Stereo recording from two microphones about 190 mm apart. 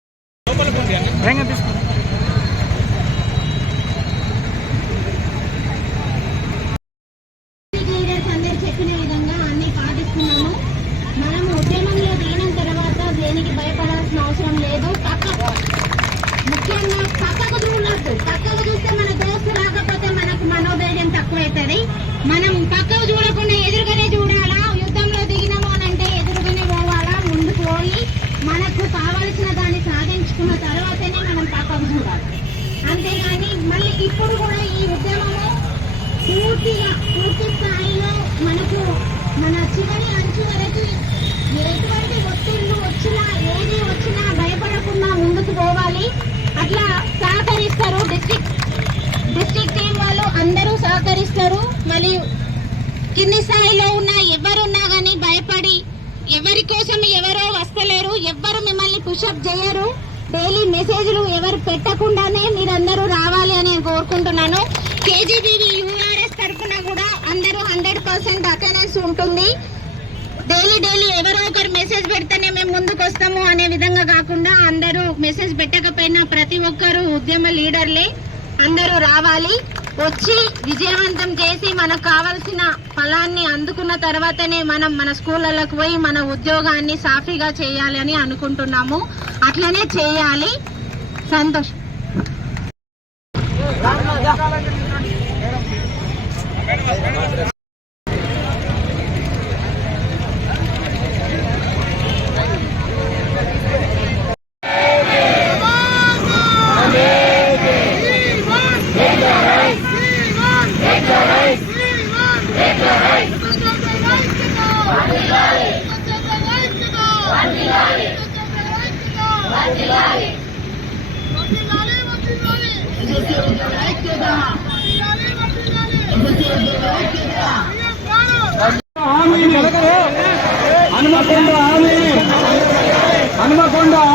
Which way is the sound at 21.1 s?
60° right (ahead or behind).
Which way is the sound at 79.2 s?
20° right (ahead or behind).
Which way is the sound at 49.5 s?
10° right (ahead or behind).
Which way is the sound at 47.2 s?
Centre (ahead or behind).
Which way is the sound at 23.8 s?
35° right (ahead or behind).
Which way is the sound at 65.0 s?
55° right (ahead or behind).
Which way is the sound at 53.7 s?
60° right (ahead or behind).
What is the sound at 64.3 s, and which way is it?
Speech, 35° right (ahead or behind).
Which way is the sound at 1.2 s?
Centre (ahead or behind).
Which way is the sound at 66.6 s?
35° right (ahead or behind).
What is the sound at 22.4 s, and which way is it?
Vehicle, 55° right (ahead or behind).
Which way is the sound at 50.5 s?
55° right (ahead or behind).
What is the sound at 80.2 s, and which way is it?
A man's voice, 10° right (ahead or behind).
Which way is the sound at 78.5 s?
35° right (ahead or behind).